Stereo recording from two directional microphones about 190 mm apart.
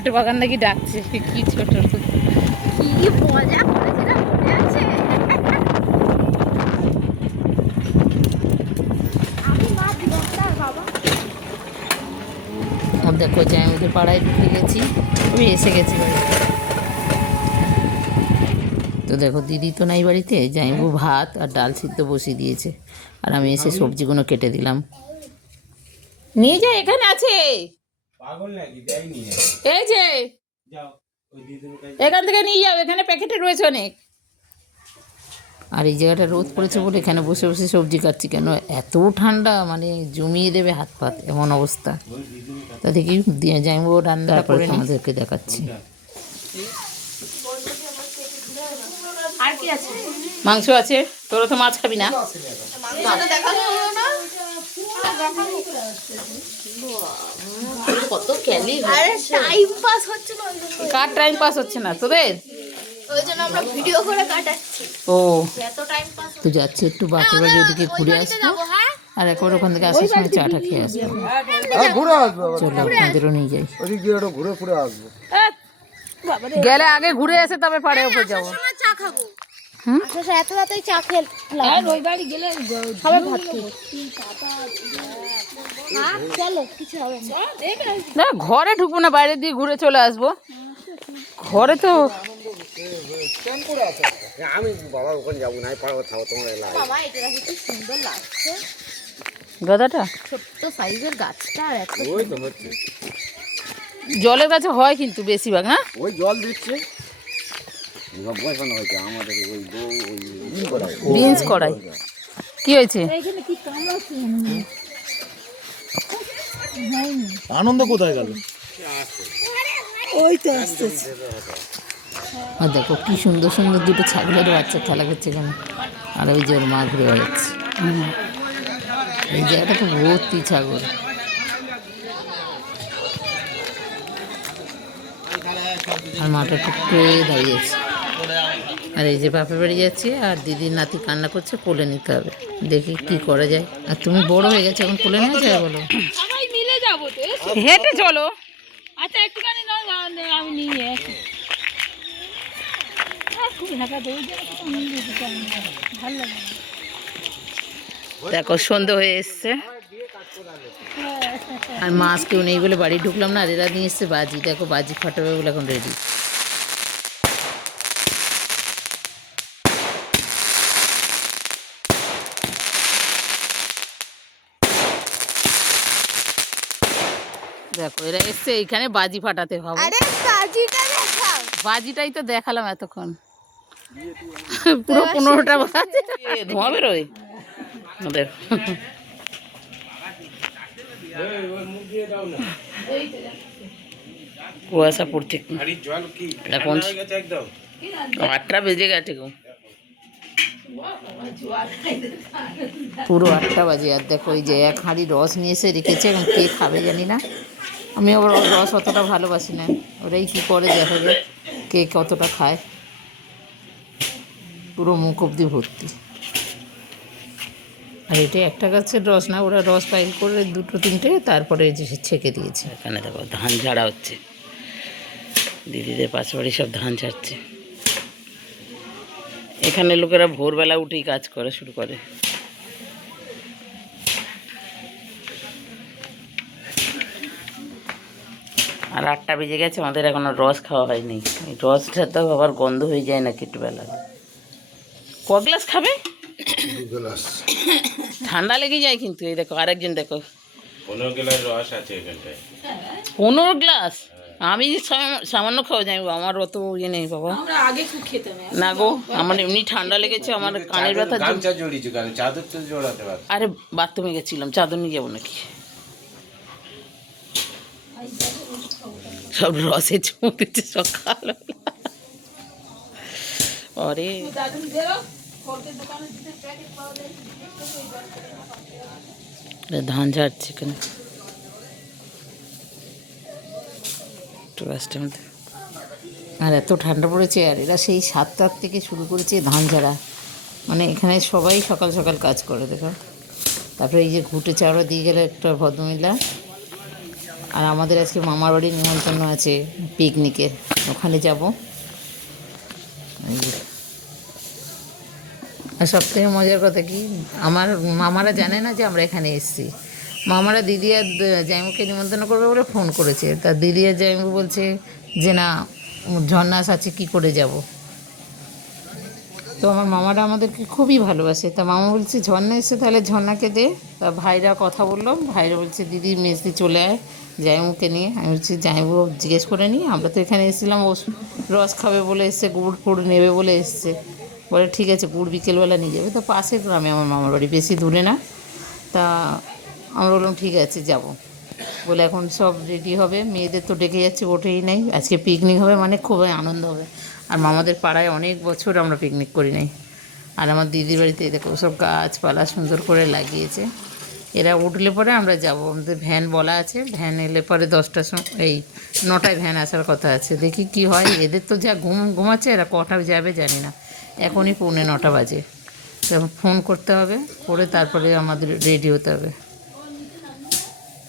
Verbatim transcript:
একটু বাগান নাকি ডাকছে কি ছোট কি মজা করেছিলাম মনে আছে আমি মা দিবসটা বাবা हम देखो जाए ওদের পাড়ায় ঢুকে গেছি আমি এসে গেছি বাড়িতে তো দেখো দিদি তো নাই বাড়িতে জামাইবু ভাত আর ডাল সিদ্ধ বসিয়ে দিয়েছে আর আমি এসে সবজিগুলো কেটে দিলাম নিয়ে যা এখানে আছে পাগল নাকি যাই নিয়ে এই যে যাও ওই দিদির কাছে এখান থেকে নিয়ে যাও এখানে প্যাকেটে রয়েছে অনেক আর এই জায়গাটা রোদ পড়েছে বলে এখানে বসে বসে সবজি কাটছি কেন এত ঠান্ডা মানে জমিয়ে দেবে হাত পাত এমন অবস্থা তা দেখি দিয়ে যাইবো রান্নাটা করে আমাদেরকে দেখাচ্ছি আর কি আছে মাংস আছে তোরা তো মাছ খাবি না মাংসটা দেখানো হলো না কত ক্যালি আরে টাইম পাস হচ্ছে না কার টাইম পাস হচ্ছে না তোদের ওই জন্য আমরা ভিডিও করে কাটাচ্ছি ও এত টাইম পাস তো যাচ্ছি একটু বাপের বাড়ি ওদিকে ঘুরে আসবো আর একবার ওখান থেকে আসার সময় চাটা খেয়ে আসবো ঘুরে আসবো চলো আপনাদেরও নিয়ে যাই ওই গিয়ে একটু ঘুরে ঘুরে আসবো গেলে আগে ঘুরে এসে তবে পাড়ে উপরে যাবো চা খাবো হুম আচ্ছা এত রাতেই চা খেল আর ওই বাড়ি গেলে সবাই ভাত খাবো হ্যাঁ চলো কিছু হবে না ঘরে ঢুকবো না বাইরে দিয়ে ঘুরে চলে আসবো ঘরে তো কেন করে আছে আমি বাবা ওখানে যাব না পাড়া থাও তোমার এলাকা বাবা এটা কি সুন্দর লাগছে গাদাটা ছোট সাইজের গাছটা আর এত ওই তো হচ্ছে জলের কাছে হয় কিন্তু বেশিরভাগ না ওই জল দিচ্ছে আমাদের ওই বিনস কড়াই কি হয়েছে এইখানে কি কামড়াচ্ছে আনন্দ কোথায় গেল ওই তো আসছে আর দেখো কি সুন্দর সুন্দর দুটো ছাগলের বাচ্চা খেলা করছে এখানে আর ওই যে ওর মা ঘুরে বেড়াচ্ছে এই জায়গাটা তো ভর্তি ছাগল আর মাটা টুকটে দাঁড়িয়েছে আর এই যে বাপের বাড়ি যাচ্ছি আর দিদির নাতি কান্না করছে কোলে নিতে হবে দেখি কি করা যায় আর তুমি বড় হয়ে গেছো এখন কোলে নিয়ে যায় বলো সবাই মিলে যাবো তো হেঁটে চলো আচ্ছা একটুখানি না আমি নিয়ে আসি দেখো সন্ধ্যা হয়ে এসছে আর মাছ কেউ নেই বলে বাড়ি ঢুকলাম না আর এরা নিয়ে এসছে বাজি দেখো বাজি ফাটাবে বলে এখন রেডি দেখো এরা এসছে এইখানে বাজি ফাটাতে হবে বাজিটাই তো দেখালাম এতক্ষণ পুরো পনেরোটা বাজে ধোঁয়া বেরোয় ওদের কুয়াশা পড়ছে এখন আটটা বেজে গেছে গো পুরো আটটা বাজে। আর দেখো ওই যে এক হাঁড়ি রস নিয়ে এসে রেখেছে, এবং কে খাবে জানি না। আমি আবার রস অতটা ভালোবাসি না, ওরাই কী করে দেখা যায় কে কতটা খায়। পুরো মুখ অব্দি ভর্তি। আর এটা একটা গাছের রস না, ওরা রস পাইল করে দুটো তিনটে তারপরে ছেঁকে দিয়েছে। এখানে দেখো ধান ঝাড়া হচ্ছে, দিদিদের পাশ বাড়ি সব ধান ঝাড়ছে। এখানে লোকেরা ভোরবেলা উঠেই কাজ করা শুরু করে। আর আটটা বেজে গেছে, আমাদের এখনো রস খাওয়া হয়নি। রসটা তো আবার গন্ধ হয়ে যায় না কেটুবেলা। ক গ্লাস খাবে? ঠান্ডা লেগে যায় কিন্তু। এই দেখো আরেকজন, দেখো পনেরো গ্লাস রস আছে এখানটায়। পনেরো গ্লাস? আমি সামান্য খাওয়া যাই, আমার অত ইয়ে নেই বাবা। আগে খুব খেতাম না গো, আমার এমনি ঠান্ডা লেগেছে, আমার কানের ব্যথা। আরে বাথরুমে গেছিলাম, চাদর নিয়ে যাবো নাকি? সব রসে চুমুতেছে সকাল। আরে ধান ঝাড়ছে এখানে মধ্যে। আর এত ঠান্ডা পড়েছে, আর এরা সেই সাতটার থেকে শুরু করেছে ধান ঝাড়া। মানে এখানে সবাই সকাল সকাল কাজ করে দেখো। তারপরে এই যে ঘুটে চাউড়া দিয়ে গেলে একটা ভদ্রমহিলা। আর আমাদের আজকে মামার বাড়ির নিমন্ত্রণ আছে পিকনিকের, ওখানে যাব। আর সবথেকে মজার কথা কি, আমার মামারা জানে না যে আমরা এখানে এসেছি। মামারা দিদি আর জাইমুকে নিমন্ত্রণ করবে বলে ফোন করেছে। তা দিদি আর জাইমু বলছে যে না, ঝর্ণাস আছে কি করে যাব। তো আমার মামারা আমাদেরকে খুবই ভালোবাসে। তা মামা বলছে ঝর্ণা এসে তাহলে ঝর্ণাকে দে। তা ভাইরা কথা বললো, ভাইরা বলছে দিদি মেজদি চলে আয় জাইমুকে নিয়ে। আমি বলছি জাইমু জিজ্ঞেস করে নিই, আমরা তো এখানে এসেছিলাম ও রস খাবে বলে এসছে, গুড় ফুড় নেবে বলে এসছে। বলে ঠিক আছে গুড় বিকেলবেলা নিয়ে যাবে। তো পাশের গ্রামে আমার মামার বাড়ি, বেশি দূরে না। তা আমরা বললাম ঠিক আছে যাব বলে। এখন সব রেডি হবে, মেয়েদের তো ডেকে যাচ্ছে, ওঠেই নাই। আজকে পিকনিক হবে মানে খুবই আনন্দ হবে। আর মামাদের পাড়ায় অনেক বছর আমরা পিকনিক করি নাই। আর আমার দিদির বাড়িতে দেখো সব গাছপালা সুন্দর করে লাগিয়েছে। এরা উঠলে পরে আমরা যাব, আমাদের ভ্যান বলা আছে। ভ্যান এলে পরে দশটার সময়, এই নটায় ভ্যান আসার কথা আছে। দেখি কি হয়। এদের তো যা ঘুম ঘুমাচ্ছে, এরা কটা যাবে জানি না। এখনই পৌনে নটা বাজে। তো ফোন করতে হবে, করে তারপরে আমাদের রেডি হতে হবে।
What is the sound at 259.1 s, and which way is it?
Speech, 5° left (ahead or behind).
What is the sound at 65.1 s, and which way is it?
Speech, 5° left (ahead or behind).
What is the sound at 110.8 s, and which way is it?
Speech, 15° left (ahead or behind).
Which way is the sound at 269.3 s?
Centre (ahead or behind).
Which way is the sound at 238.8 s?
5° right (ahead or behind).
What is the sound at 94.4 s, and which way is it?
Speech, 60° right (ahead or behind).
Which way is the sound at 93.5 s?
45° right (ahead or behind).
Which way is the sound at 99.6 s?
5° left (ahead or behind).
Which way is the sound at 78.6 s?
60° right (ahead or behind).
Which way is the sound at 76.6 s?
10° left (ahead or behind).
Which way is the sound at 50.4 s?
Centre (ahead or behind).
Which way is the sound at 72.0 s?
15° right (ahead or behind).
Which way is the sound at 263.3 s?
5° left (ahead or behind).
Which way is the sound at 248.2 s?
Centre (ahead or behind).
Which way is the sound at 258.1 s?
55° right (ahead or behind).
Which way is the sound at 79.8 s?
Centre (ahead or behind).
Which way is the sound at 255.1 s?
Centre (ahead or behind).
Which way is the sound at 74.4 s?
20° right (ahead or behind).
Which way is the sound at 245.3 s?
Centre (ahead or behind).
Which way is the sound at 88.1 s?
5° left (ahead or behind).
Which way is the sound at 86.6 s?
40° right (ahead or behind).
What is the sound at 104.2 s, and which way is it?
Speech, centre (ahead or behind).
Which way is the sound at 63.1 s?
20° right (ahead or behind).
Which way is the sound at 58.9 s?
10° right (ahead or behind).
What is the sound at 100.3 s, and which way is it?
Speech, 55° left (ahead or behind).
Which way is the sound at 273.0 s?
5° left (ahead or behind).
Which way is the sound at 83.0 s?
25° left (ahead or behind).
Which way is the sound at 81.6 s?
30° right (ahead or behind).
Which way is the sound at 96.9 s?
35° left (ahead or behind).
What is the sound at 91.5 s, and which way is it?
Speech, 5° left (ahead or behind).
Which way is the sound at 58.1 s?
25° left (ahead or behind).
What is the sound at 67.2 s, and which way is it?
Speech, 25° right (ahead or behind).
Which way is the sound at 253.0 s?
5° left (ahead or behind).